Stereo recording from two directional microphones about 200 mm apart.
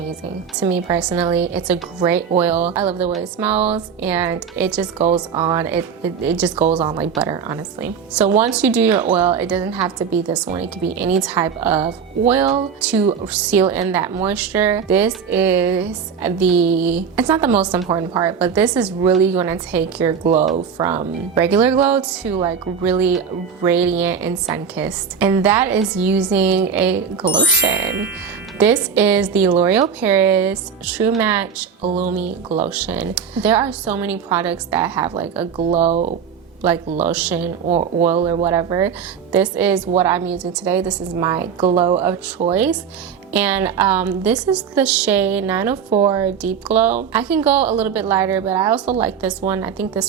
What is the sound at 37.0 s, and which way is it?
A woman's voice, 5° right (ahead or behind).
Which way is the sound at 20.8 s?
15° right (ahead or behind).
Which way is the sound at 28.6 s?
5° right (ahead or behind).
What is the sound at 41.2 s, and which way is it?
A woman's voice, 20° right (ahead or behind).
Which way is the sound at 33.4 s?
10° right (ahead or behind).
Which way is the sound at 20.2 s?
35° right (ahead or behind).